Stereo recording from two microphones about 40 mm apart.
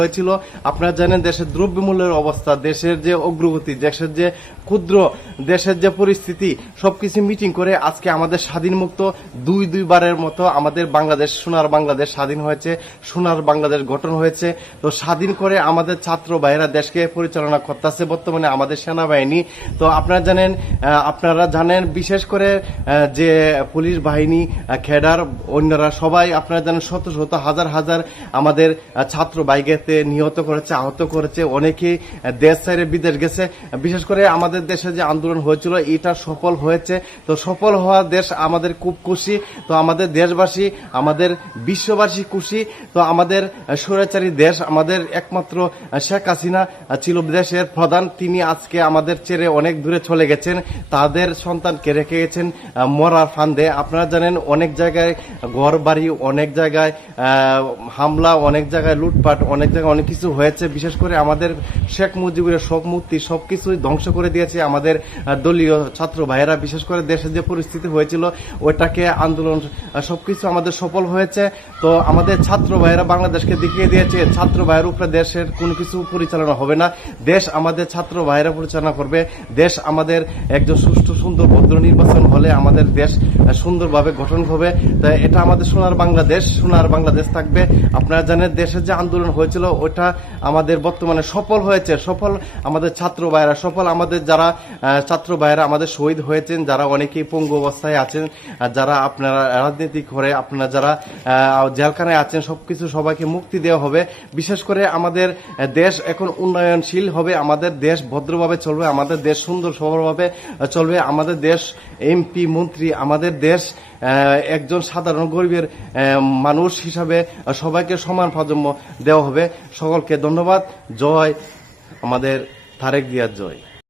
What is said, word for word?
হয়েছিল। আপনারা জানেন দেশের দ্রব্যমূল্যের অবস্থা, দেশের যে অগ্রগতি, দেশের যে ক্ষুদ্র, দেশের যে পরিস্থিতি, সবকিছু মিটিং করে আজকে আমাদের স্বাধীন মুক্ত দুই দুইবারের মতো আমাদের বাংলাদেশ, সোনার বাংলাদেশ স্বাধীন হয়েছে, সোনার বাংলাদেশ গঠন হয়েছে। তো স্বাধীন করে আমাদের ছাত্র ভাইয়েরা দেশকে পরিচালনা করতেছে বর্তমানে আমাদের সেনাবাহিনী। তো আপনারা জানেন আপনারা জানেন বিশেষ করে যে পুলিশ বাহিনী, ক্যাডার, অন্যরা সবাই আপনারা জানেন শত শত হাজার হাজার আমাদের ছাত্র ভাইকে নিহত করেছে, আহত করেছে, অনেকেই দেশ ছেড়ে বিদেশ গেছে। বিশেষ করে আমাদের দেশে যে আন্দোলন হয়েছিল এটা সফল হয়েছে। তো সফল হওয়া দেশ আমাদের খুব খুশি। তো আমাদের দেশবাসী, আমাদের বিশ্ববাসী খুশি। তো আমাদের স্বৈরাচারী দেশ, আমাদের একমাত্র শেখ হাসিনা ছিল দেশের প্রধান, তিনি আজকে আমাদের ছেড়ে অনেক দূরে চলে গেছেন, তাদের সন্তানকে রেখে গেছেন মরার ফান্দে। আপনারা জানেন অনেক জায়গায় ঘর বাড়ি, অনেক জায়গায় হামলা, অনেক জায়গায় লুটপাট, অনেক জায়গায় অনেক কিছু হয়েছে। বিশেষ করে আমাদের শেখ মুজিবের সব মূর্তি সবকিছুই ধ্বংস করে দিয়েছে আমাদের দলীয় ছাত্র ভাইয়েরা। বিশেষ করে দেশের যে পরিস্থিতি হয়েছিল ওইটাকে আন্দোলন সবকিছু আমাদের সফল হয়েছে। তো আমাদের ছাত্র ভাইয়েরা বাংলাদেশকে দেখিয়ে দিয়েছে ছাত্র ভাইয়ের উপরে দেশের কোনো কিছু পরিচালনা হবে না, দেশ আমাদের ছাত্র ভাইয়েরা পরিচালনা করবে। দেশ আমাদের একজন সুষ্ঠু সুন্দর ভদ্র নির্বাচন হলে আমাদের দেশ সুন্দরভাবে গঠন হবে। তাই এটা আমাদের সোনার বাংলাদেশ, সোনার বাংলাদেশ থাকবে। আপনারা জানেন দেশের যে আন্দোলন হয়েছিল ওটা আমাদের বর্তমানে সফল হয়েছে, সফল আমাদের ছাত্র ভাইয়েরা, সফল আমাদের যারা ছাত্র ভাইয়েরা আমাদের শহীদ হয়েছেন, যারা অনেকেই পঙ্গু অবস্থায় আছেন, যারা আপনারা রাজনীতি করে আপনারা যারা জেলখানায় আছেন, সবকিছু সবাইকে মুক্তি দেওয়া হবে। বিশেষ করে আমাদের দেশ এখন উন্নয়নশীল হবে, আমাদের দেশ ভদ্রভাবে চলবে, আমাদের দেশ সুন্দর সবলভাবে চলবে। আমাদের দেশ এমপি মন্ত্রী, আমাদের দেশ একজন সাধারণ গরিবের মানুষ হিসাবে সবাইকে সমান প্রাধান্য দেওয়া হবে। সকলকে ধন্যবাদ। জয় আমাদের তারেক জিয়ার জয়।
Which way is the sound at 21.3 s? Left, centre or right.
Left.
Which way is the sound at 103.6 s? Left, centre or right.
Left.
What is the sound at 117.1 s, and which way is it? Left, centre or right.
A man's voice, left.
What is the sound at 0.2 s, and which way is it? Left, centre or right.
A man's voice, left.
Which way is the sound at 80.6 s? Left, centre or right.
Left.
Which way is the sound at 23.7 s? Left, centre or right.
Left.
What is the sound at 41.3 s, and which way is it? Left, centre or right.
A man's voice, left.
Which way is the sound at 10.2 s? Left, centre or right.
Left.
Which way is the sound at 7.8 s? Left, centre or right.
Centre.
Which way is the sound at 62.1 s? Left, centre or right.
Left.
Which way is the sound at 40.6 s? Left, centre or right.
Centre.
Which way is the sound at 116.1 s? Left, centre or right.
Left.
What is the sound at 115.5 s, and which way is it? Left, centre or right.
Speech, centre.